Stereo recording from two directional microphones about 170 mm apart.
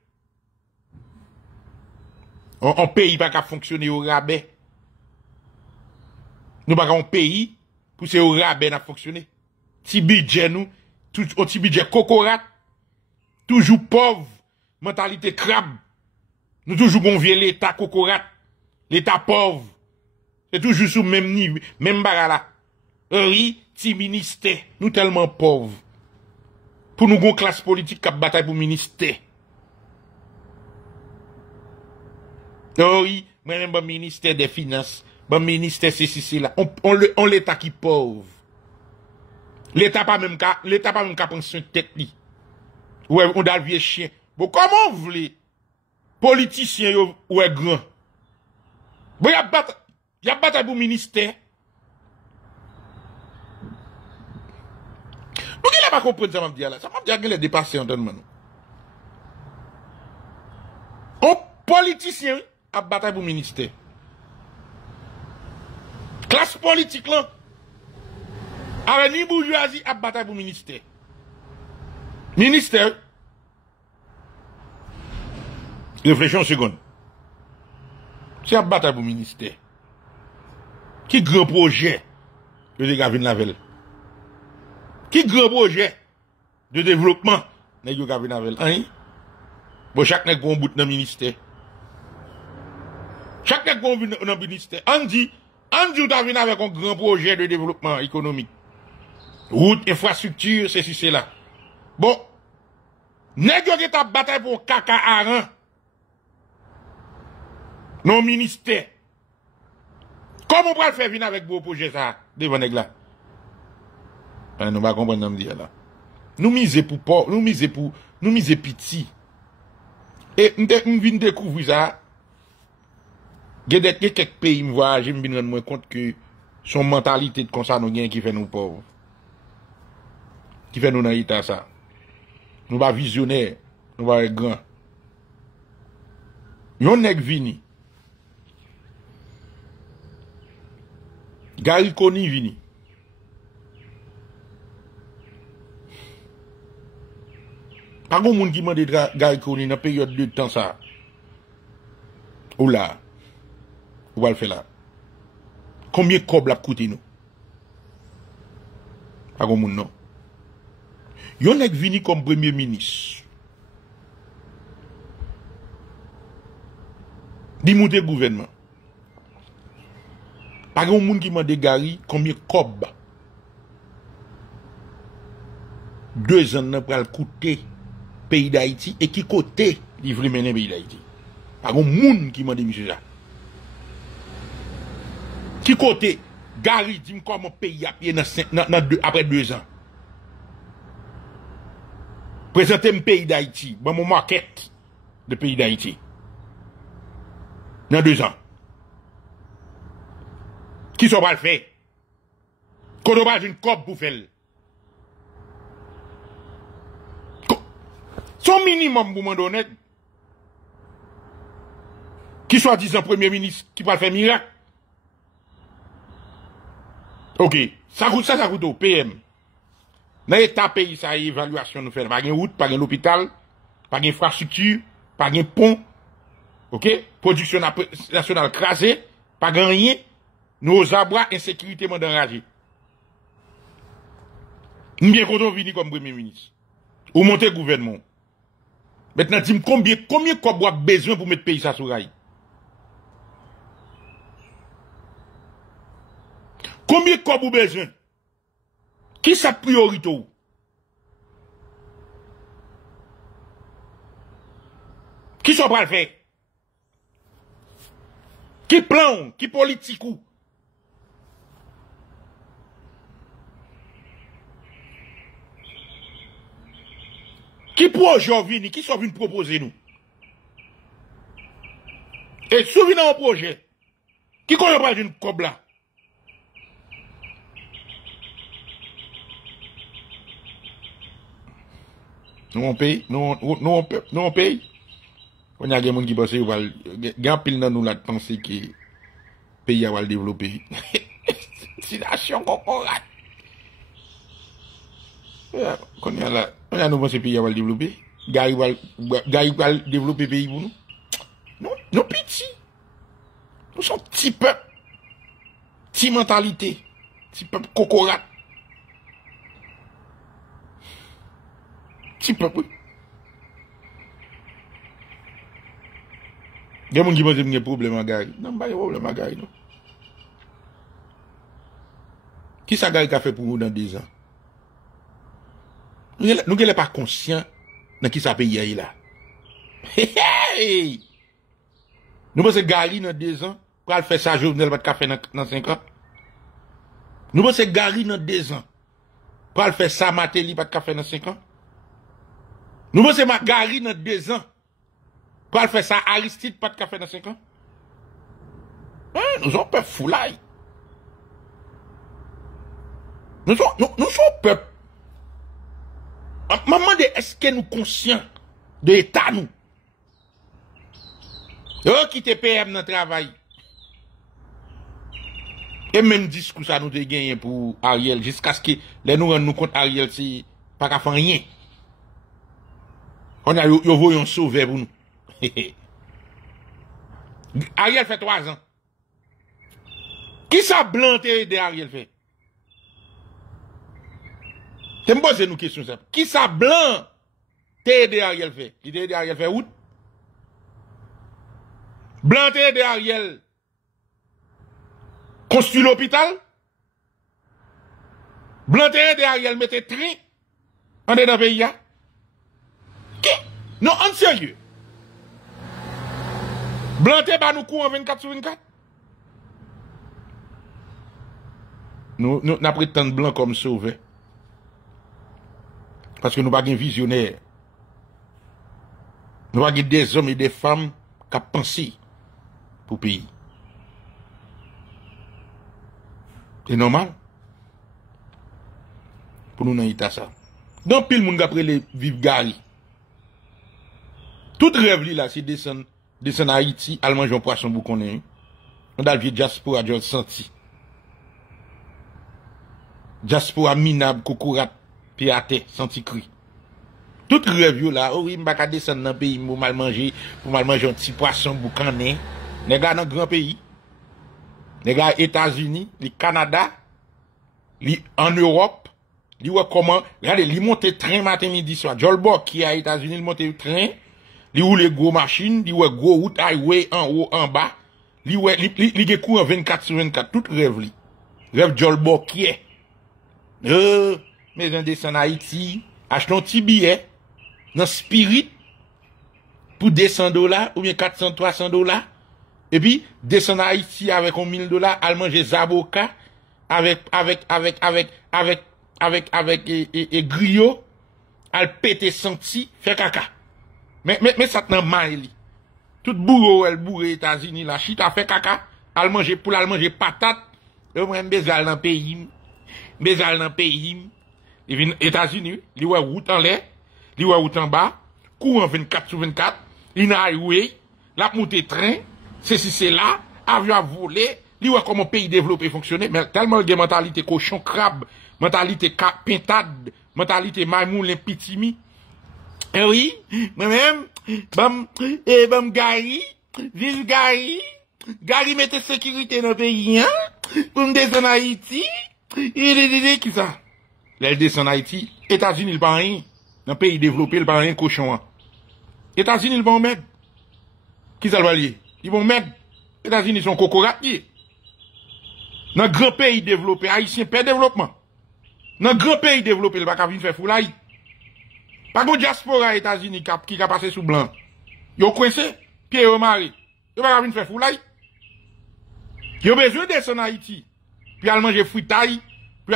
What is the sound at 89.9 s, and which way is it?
A man's voice, 15° left (ahead or behind).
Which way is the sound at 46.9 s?
15° left (ahead or behind).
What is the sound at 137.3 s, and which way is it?
A man's voice, 10° left (ahead or behind).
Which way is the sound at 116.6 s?
10° right (ahead or behind).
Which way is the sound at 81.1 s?
20° left (ahead or behind).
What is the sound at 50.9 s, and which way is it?
Speech, 15° left (ahead or behind).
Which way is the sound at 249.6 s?
20° left (ahead or behind).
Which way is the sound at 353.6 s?
10° left (ahead or behind).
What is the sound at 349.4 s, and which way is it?
A man's voice, 10° left (ahead or behind).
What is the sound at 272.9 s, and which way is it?
Speech, 20° left (ahead or behind).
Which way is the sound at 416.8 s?
10° left (ahead or behind).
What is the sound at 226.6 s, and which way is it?
A man's voice, 10° left (ahead or behind).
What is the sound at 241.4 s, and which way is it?
A man's voice, 10° left (ahead or behind).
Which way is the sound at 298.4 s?
10° left (ahead or behind).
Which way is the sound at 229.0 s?
10° left (ahead or behind).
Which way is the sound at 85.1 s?
20° left (ahead or behind).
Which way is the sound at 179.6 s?
5° left (ahead or behind).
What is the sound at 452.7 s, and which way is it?
Speech, 10° left (ahead or behind).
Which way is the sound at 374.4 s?
Centre (ahead or behind).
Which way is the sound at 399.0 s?
15° left (ahead or behind).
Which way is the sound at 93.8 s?
20° left (ahead or behind).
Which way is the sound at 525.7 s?
10° left (ahead or behind).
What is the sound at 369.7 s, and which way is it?
Speech, 10° left (ahead or behind).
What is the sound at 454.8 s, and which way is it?
Speech, 10° left (ahead or behind).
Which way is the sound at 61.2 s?
10° left (ahead or behind).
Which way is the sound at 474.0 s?
10° left (ahead or behind).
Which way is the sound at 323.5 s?
20° left (ahead or behind).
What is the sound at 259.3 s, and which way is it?
Speech, 10° left (ahead or behind).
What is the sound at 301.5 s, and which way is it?
Dog, 10° left (ahead or behind).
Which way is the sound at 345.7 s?
20° left (ahead or behind).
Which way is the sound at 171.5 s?
Centre (ahead or behind).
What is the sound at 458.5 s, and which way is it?
Speech, 10° left (ahead or behind).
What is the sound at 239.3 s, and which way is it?
Speech, 20° left (ahead or behind).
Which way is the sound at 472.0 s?
10° left (ahead or behind).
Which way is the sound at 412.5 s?
15° left (ahead or behind).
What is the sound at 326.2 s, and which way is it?
Speech, 15° left (ahead or behind).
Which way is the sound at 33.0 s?
10° left (ahead or behind).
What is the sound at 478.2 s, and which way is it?
Speech, 15° left (ahead or behind).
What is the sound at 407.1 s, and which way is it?
A man's voice, 10° left (ahead or behind).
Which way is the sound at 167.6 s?
15° left (ahead or behind).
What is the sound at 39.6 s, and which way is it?
A man's voice, 15° left (ahead or behind).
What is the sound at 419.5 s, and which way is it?
A man's voice, 10° left (ahead or behind).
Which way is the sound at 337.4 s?
20° left (ahead or behind).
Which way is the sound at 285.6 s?
10° left (ahead or behind).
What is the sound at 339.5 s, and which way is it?
A man's voice, 15° left (ahead or behind).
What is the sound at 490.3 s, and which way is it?
Speech, centre (ahead or behind).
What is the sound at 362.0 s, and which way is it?
A man's voice, 20° left (ahead or behind).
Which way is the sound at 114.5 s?
10° left (ahead or behind).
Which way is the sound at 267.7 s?
15° left (ahead or behind).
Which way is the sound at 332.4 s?
15° left (ahead or behind).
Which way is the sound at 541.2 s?
10° left (ahead or behind).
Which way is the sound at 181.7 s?
20° left (ahead or behind).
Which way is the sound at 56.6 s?
10° left (ahead or behind).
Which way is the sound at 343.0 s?
20° left (ahead or behind).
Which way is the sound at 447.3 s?
20° left (ahead or behind).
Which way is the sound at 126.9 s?
10° left (ahead or behind).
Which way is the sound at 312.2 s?
10° left (ahead or behind).